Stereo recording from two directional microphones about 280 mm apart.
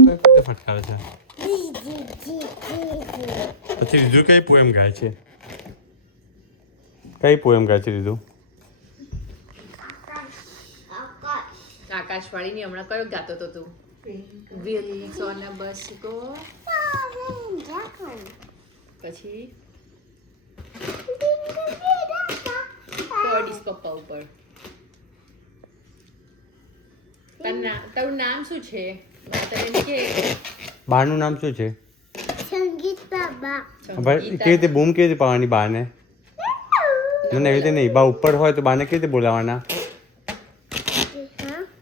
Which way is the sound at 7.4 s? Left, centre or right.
Centre.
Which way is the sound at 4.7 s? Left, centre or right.
Left.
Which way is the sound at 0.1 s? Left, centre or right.
Left.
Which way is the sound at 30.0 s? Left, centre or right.
Centre.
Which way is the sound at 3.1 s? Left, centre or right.
Centre.